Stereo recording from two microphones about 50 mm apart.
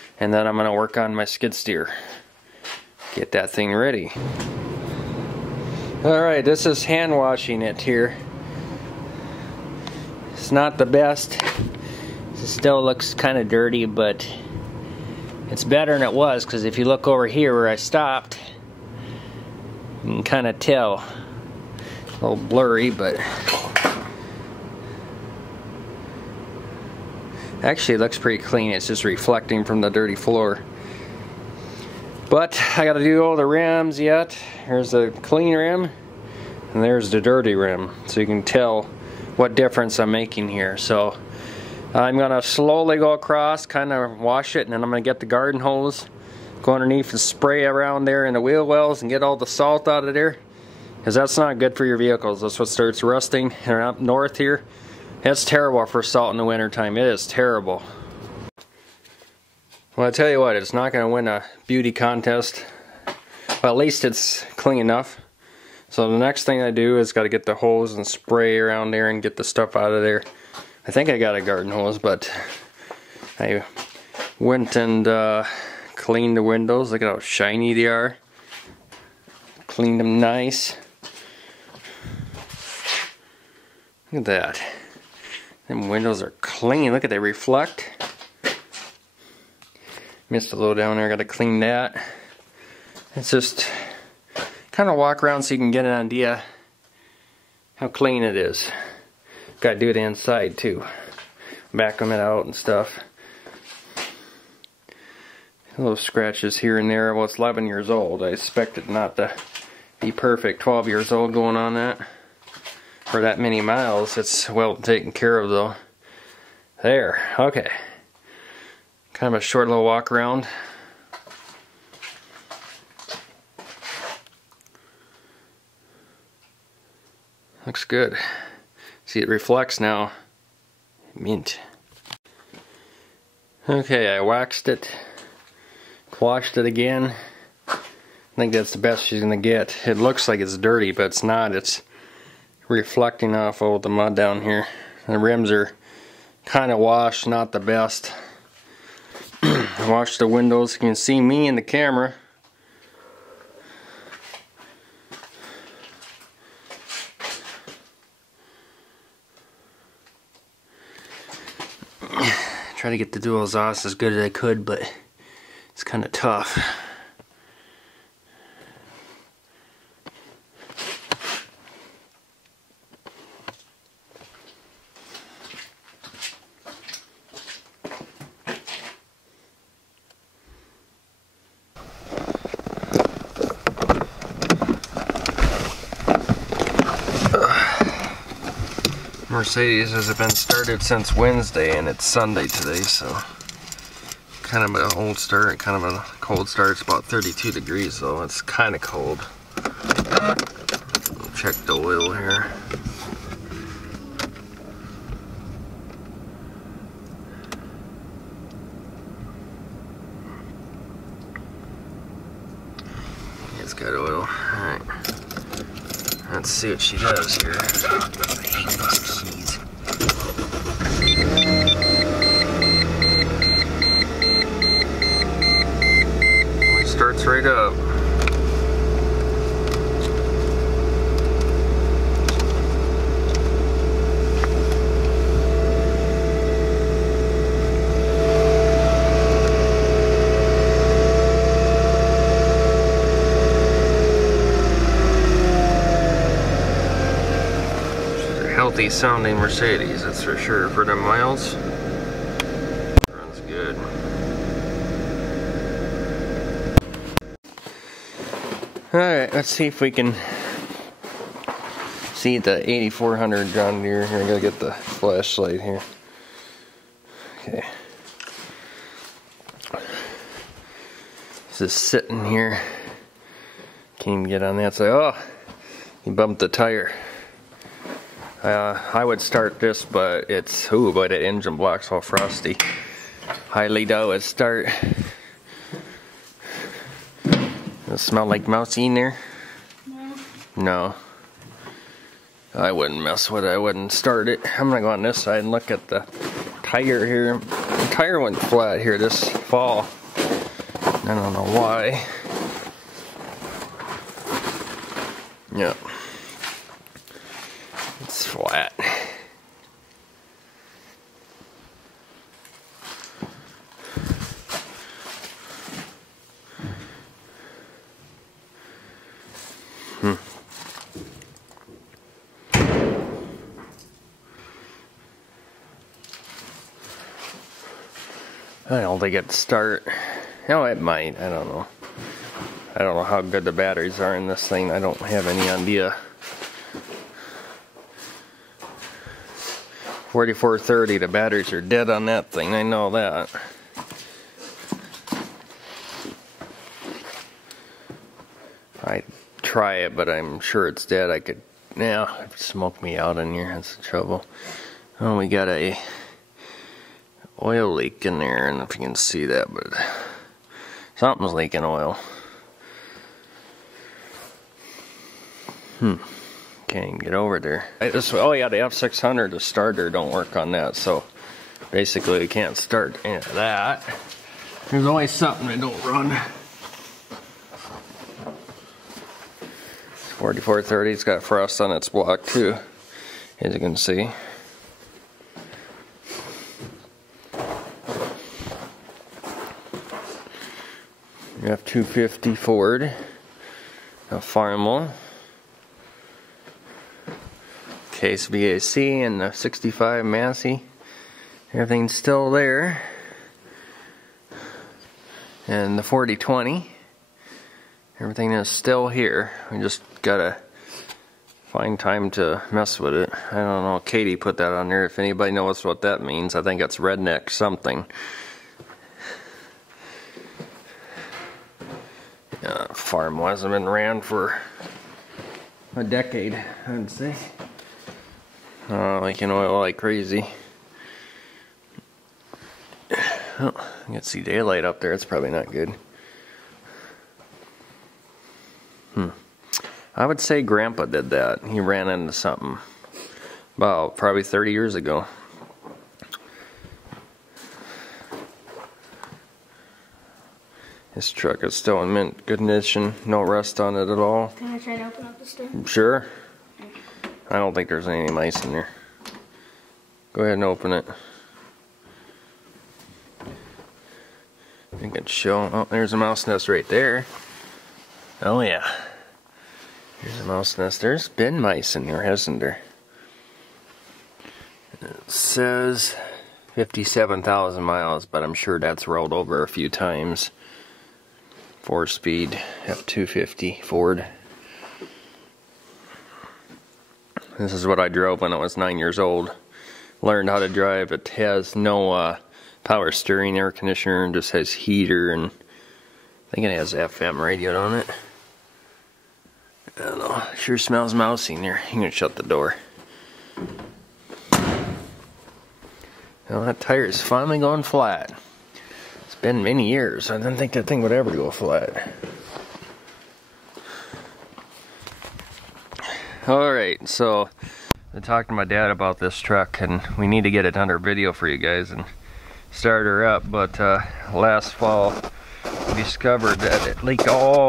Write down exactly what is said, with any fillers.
and then I'm going to work on my skid steer. Get that thing ready. Alright, this is hand washing it here. It's not the best. It still looks kind of dirty, but it's better than it was, because if you look over here where I stopped, you can kind of tell. It's a little blurry, but actually it looks pretty clean. It's just reflecting from the dirty floor. But I got to do all the rims yet. Here's the clean rim, and there's the dirty rim, so you can tell what difference I'm making here. So I'm going to slowly go across, kind of wash it, and then I'm going to get the garden hose, go underneath and spray around there in the wheel wells and get all the salt out of there, because that's not good for your vehicles. That's what starts rusting. And up north here, it's terrible for salt in the winter time. It is terrible. Well, I tell you what, it's not going to win a beauty contest. Well, at least it's clean enough. So the next thing I do is got to get the hose and spray around there and get the stuff out of there. I think I got a garden hose, but I went and uh, cleaned the windows. Look at how shiny they are. Cleaned them nice. Look at that. Them windows are clean. Look at they reflect. Missed a little down there. Got to clean that. It's just kind of walk around so you can get an idea how clean it is. Got to do it inside too. Vacuum it out and stuff. Little scratches here and there. Well, it's eleven years old. I expect it not to be perfect. twelve years old going on that. For that many miles, it's well taken care of though. There. Okay. Kind of a short little walk around. Looks good. See, it reflects now. Mint. Okay, I waxed it. Washed it again. I think that's the best she's gonna get. It looks like it's dirty, but it's not. It's reflecting off all the mud down here. The rims are kind of washed, not the best. Wash the windows. You can see me in the camera. Try to get the dual exhaust as good as I could, but it's kind of tough. Mercedes has been started since Wednesday, and it's Sunday today, so kind of an old start, kind of a cold start. It's about thirty-two degrees though. It's kind of cold. Check the oil here. It's got oil. Alright. Let's see what she does here. I hate those keys. It starts right up. Healthy sounding Mercedes, that's for sure. For the miles, runs good. Alright, let's see if we can see the eighty-four hundred John Deere. Here, I gotta get the flashlight here. Okay. Just sitting here. Can't even get on that side. Oh, you bumped the tire. Uh, I would start this, but it's, ooh, but the engine block's all frosty. Highly doubt it'd start. Does it smell like mousy in there? No. No. I wouldn't mess with it. I wouldn't start it. I'm gonna go on this side and look at the tire here. The tire went flat here this fall. I don't know why. Yep. It's flat. Hmm. I don't think it'd start. No, it might. I don't know. I don't know how good the batteries are in this thing. I don't have any idea. forty-four thirty, the batteries are dead on that thing. I know that. I try it, but I'm sure it's dead. I could, yeah, it'd smoke me out in here. That's the trouble. Oh, we got a oil leak in there. I don't know if you can see that, but something's leaking oil. Hmm. Can't even get over there. I just, oh yeah, the F six hundred, the starter don't work on that, so basically you can't start any of that. There's always something that don't run. forty-four thirty, it's got frost on its block too, as you can see. F two fifty Ford, a Farmall. Case V A C and the sixty-five Massey. Everything's still there. And the forty twenty. Everything is still here. We just gotta find time to mess with it. I don't know. Katie put that on there. If anybody knows what that means, I think it's redneck something. Uh, farm hasn't been ran for a decade, I'd say. Uh, leaking oil like crazy. Oh, you can see daylight up there. It's probably not good. Hmm. I would say Grandpa did that. He ran into something about probably thirty years ago. This truck is still in mint condition. No rust on it at all. Can I try to open up the door? Sure. I don't think there's any mice in there. Go ahead and open it. I can show. Oh, there's a mouse nest right there. Oh yeah. There's a mouse nest. There's been mice in there, hasn't there? It says fifty-seven thousand miles, but I'm sure that's rolled over a few times. Four speed F two fifty Ford. This is what I drove when I was nine years old. Learned how to drive. It has no uh, power steering, air conditioner, and just has heater, and I think it has F M radio on it. I don't know. Sure smells mousy in there. You can shut the door. Well, that tire is finally going flat. It's been many years. I didn't think that thing would ever go flat. Alright, so I talked to my dad about this truck, and we need to get it under video for you guys and start her up, but uh, last fall we discovered that it leaked all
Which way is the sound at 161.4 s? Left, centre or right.
Left.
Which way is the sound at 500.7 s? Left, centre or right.
Centre.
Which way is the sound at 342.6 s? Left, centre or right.
Left.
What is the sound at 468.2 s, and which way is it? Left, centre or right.
Speech, centre.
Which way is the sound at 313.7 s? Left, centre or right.
Centre.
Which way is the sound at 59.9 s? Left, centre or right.
Centre.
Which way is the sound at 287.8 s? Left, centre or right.
Left.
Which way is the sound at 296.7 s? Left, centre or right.
Left.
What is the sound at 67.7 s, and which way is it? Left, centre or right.
Speech, centre.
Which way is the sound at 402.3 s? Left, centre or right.
Left.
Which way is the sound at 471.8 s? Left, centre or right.
Left.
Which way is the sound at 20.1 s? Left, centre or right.
Centre.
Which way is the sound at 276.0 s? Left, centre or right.
Centre.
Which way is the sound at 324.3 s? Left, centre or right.
Left.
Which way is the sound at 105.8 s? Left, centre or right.
Left.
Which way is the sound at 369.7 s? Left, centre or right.
Left.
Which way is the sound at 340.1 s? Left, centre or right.
Left.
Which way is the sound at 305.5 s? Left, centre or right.
Centre.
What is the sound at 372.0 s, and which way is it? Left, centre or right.
Speech, left.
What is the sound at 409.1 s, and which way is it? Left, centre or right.
Speech, centre.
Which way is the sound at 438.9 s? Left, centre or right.
Left.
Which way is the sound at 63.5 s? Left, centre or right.
Left.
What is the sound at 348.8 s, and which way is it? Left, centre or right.
Speech, left.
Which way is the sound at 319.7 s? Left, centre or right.
Left.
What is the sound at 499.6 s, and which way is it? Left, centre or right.
Speech, left.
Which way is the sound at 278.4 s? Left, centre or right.
Left.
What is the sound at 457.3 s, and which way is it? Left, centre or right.
Speech, left.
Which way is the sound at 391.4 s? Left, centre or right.
Left.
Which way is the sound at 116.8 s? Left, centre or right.
Left.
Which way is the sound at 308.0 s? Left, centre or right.
Centre.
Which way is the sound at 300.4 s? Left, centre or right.
Centre.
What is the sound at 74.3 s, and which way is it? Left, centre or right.
Speech, centre.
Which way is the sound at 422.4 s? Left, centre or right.
Left.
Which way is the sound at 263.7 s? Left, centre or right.
Left.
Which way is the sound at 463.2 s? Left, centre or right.
Centre.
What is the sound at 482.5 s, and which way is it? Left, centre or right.
Speech, centre.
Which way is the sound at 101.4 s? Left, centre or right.
Left.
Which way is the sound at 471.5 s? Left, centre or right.
Centre.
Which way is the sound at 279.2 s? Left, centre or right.
Left.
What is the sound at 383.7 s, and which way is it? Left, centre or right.
Speech, centre.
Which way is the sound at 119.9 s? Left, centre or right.
Centre.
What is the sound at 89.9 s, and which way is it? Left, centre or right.
Speech, left.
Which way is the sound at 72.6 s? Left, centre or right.
Centre.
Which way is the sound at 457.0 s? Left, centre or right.
Centre.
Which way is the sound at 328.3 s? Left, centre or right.
Left.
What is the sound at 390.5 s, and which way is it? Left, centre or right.
Sniff, centre.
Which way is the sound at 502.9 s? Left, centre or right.
Centre.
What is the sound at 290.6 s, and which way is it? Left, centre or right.
Speech, left.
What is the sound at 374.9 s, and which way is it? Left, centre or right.
Speech, left.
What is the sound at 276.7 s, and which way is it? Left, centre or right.
Speech, left.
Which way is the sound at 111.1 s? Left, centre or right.
Centre.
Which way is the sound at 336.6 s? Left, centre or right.
Left.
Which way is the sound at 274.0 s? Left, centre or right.
Left.